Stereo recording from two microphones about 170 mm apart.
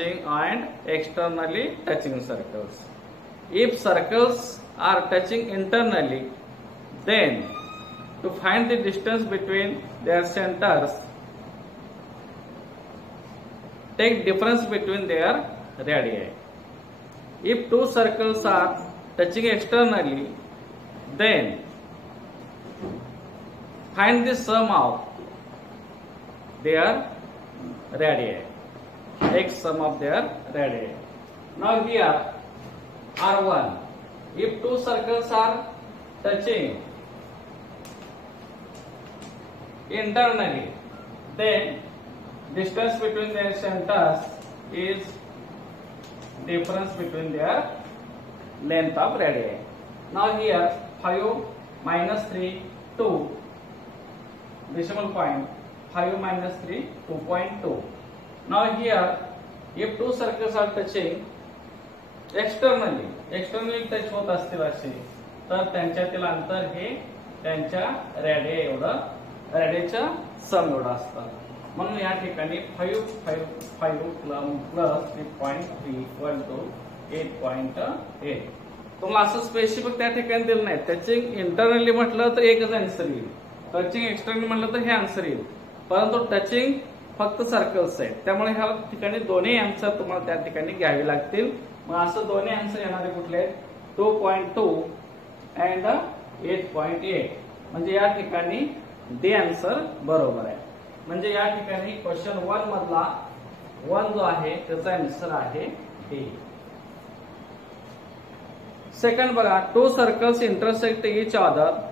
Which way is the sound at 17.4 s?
15° right (ahead or behind).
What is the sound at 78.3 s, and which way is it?
A man's voice, centre (ahead or behind).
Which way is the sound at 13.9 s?
Centre (ahead or behind).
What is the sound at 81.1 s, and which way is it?
A man's voice, 5° right (ahead or behind).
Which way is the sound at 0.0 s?
5° right (ahead or behind).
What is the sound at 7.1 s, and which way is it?
Speech, centre (ahead or behind).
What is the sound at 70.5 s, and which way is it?
A man's voice, 10° right (ahead or behind).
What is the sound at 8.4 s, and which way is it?
A man's voice, centre (ahead or behind).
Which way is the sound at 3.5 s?
5° right (ahead or behind).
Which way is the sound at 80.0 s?
15° right (ahead or behind).